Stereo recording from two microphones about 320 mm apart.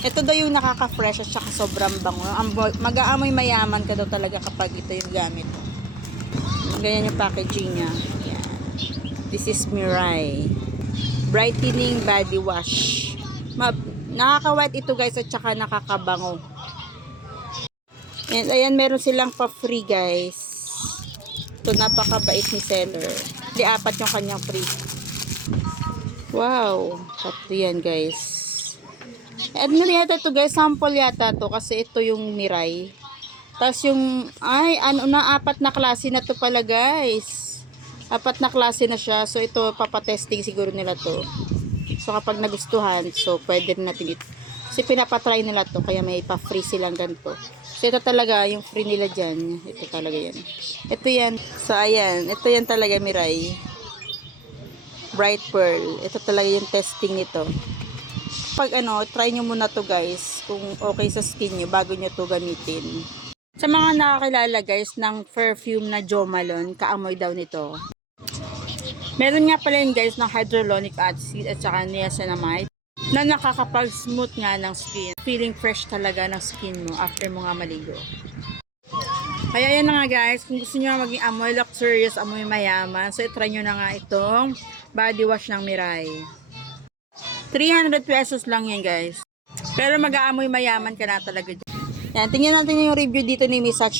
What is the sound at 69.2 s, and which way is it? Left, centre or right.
Speech, right.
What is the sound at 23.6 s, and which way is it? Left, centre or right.
Speech, centre.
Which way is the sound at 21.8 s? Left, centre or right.
Centre.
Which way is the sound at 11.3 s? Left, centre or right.
Centre.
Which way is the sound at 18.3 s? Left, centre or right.
Centre.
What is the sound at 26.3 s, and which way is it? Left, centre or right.
Speech, centre.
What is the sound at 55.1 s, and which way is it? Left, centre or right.
Speech, centre.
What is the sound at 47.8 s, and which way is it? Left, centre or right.
Speech, centre.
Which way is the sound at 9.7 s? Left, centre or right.
Centre.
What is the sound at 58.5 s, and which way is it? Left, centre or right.
Speech, centre.